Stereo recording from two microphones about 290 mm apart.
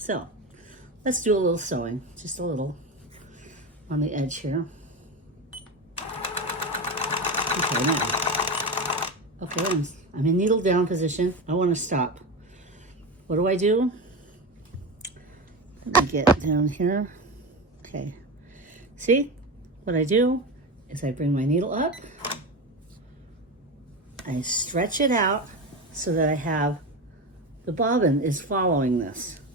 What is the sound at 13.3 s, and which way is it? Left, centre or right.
Speech, right.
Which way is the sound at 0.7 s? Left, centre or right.
Right.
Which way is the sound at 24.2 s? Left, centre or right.
Right.